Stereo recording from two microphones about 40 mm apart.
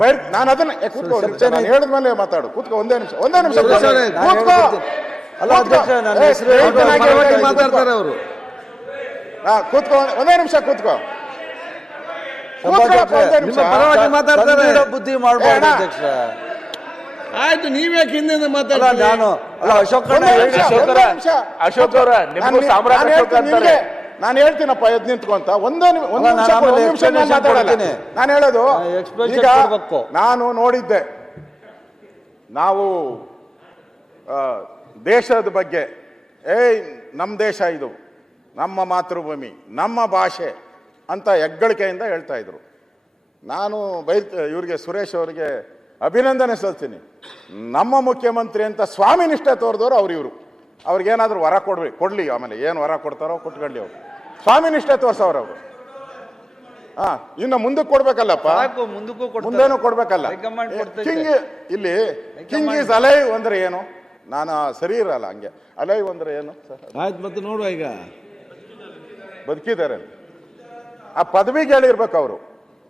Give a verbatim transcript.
ನಾನು ಅದನ್ನ ಕೂತ್ಕೋ ನಾನು ಹೇಳಿದ್ಮೇಲೆ ಮಾತಾಡು ಕೂತ್ಕೋ ಒಂದೇ ನಿಮಿಷ ಒಂದೇ ನಿಮಿಷ ಕೂತ್ಕೋ ಅಲ್ಲ ಅಧ್ಯಕ್ಷ ನನ್ನ ಹೆಸರು ಮಾತಾಡ್ತಾರೆ ಅವರು ಹಾ ಕೂತ್ಕೋ ಒಂದೇ ನಿಮಿಷ ಕೂತ್ಕೋ ಮಾತಾಡ್ತಾರೆ ಬುದ್ಧಿ ಮಾಡ್ಬೋದು ಅಧ್ಯಕ್ಷ ಆಯ್ತು ನೀವ್ಯಾಕೆ ಹಿಂದೆ ಮಾತಾಡ ನಾನು ಅಲ್ಲ ಅಶೋಕ್ ಅಶೋಕ್ ಅವರ ನಿಮ್ಗೂ ಸಾಮ್ರಾಜ್ಯ ನಾನು ಹೇಳ್ತೀನಪ್ಪ ಎದ್ ನಿಂತ್ಕೊಂತ ಒಂದೇ ನಿಮಿಷ ನಾನು ಹೇಳೋದು ಈಗ ನಾನು ನೋಡಿದ್ದೆ ನಾವು ದೇಶದ ಬಗ್ಗೆ ಏಯ್ ನಮ್ಮ ದೇಶ ಇದು ನಮ್ಮ ಮಾತೃಭೂಮಿ ನಮ್ಮ ಭಾಷೆ ಅಂತ ಹೆಗ್ಗಳಿಕೆಯಿಂದ ಹೇಳ್ತಾ ಇದ್ರು. ನಾನು ಬೈ ಇವ್ರಿಗೆ ಸುರೇಶ್ ಅವರಿಗೆ ಅಭಿನಂದನೆ ಸಲ್ಲಿಸ್ತೀನಿ. ನಮ್ಮ ಮುಖ್ಯಮಂತ್ರಿ ಅಂತ ಸ್ವಾಮಿ ನಿಷ್ಠೆ ತೋರಿದವರು ಅವ್ರು ಇವರು ಅವ್ರಿಗೇನಾದರೂ ವರ ಕೊಡ್ರಿ ಕೊಡ್ಲಿ ಆಮೇಲೆ ಏನು ವರ ಕೊಡ್ತಾರೋ ಕೊಟ್ಕೊಳ್ಳಿ ಅವರು ಸ್ವಾಮಿ ನಿಷ್ಠೆ ತೋರ್ಸವ್ರು ಅವರು. ಹಾ ಇನ್ನು ಮುಂದಕ್ಕೆ ಕೊಡ್ಬೇಕಲ್ಲಪ್ಪ ಮುಂದೇನು ಕೊಡ್ಬೇಕಲ್ಲ. ಕಿಂಗ್ ಇಲ್ಲಿ ಕಿಂಗ್ ಈಸ್ ಅಲೈವ್ ಅಂದ್ರೆ ಏನು ನಾನು ಸರಿ ಇರಲ್ಲ ಹಂಗೆ ಅಲೈವ್ ಅಂದ್ರೆ ಏನು ಆಯ್ತು ಮತ್ತೆ ನೋಡುವ ಈಗ ಬದುಕಿದ್ದಾರೆ ಆ ಪದವಿಗೆ ಹೇಳಿರ್ಬೇಕು ಅವರು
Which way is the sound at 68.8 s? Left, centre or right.
Centre.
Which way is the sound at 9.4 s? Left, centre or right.
Centre.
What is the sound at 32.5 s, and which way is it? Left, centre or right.
A man's voice, centre.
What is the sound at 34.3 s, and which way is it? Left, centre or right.
A man's voice, centre.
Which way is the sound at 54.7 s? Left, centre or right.
Centre.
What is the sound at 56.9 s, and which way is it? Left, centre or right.
A man's voice, centre.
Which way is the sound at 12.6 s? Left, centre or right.
Centre.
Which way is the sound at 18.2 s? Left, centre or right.
Centre.